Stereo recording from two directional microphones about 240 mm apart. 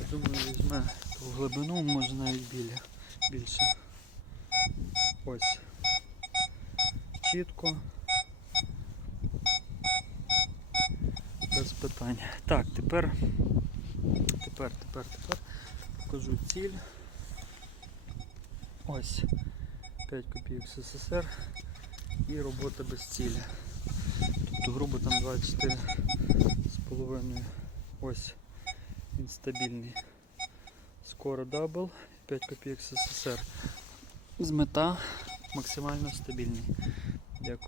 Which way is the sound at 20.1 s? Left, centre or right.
Centre.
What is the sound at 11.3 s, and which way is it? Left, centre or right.
Speech, centre.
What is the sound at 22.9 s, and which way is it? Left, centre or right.
Speech, centre.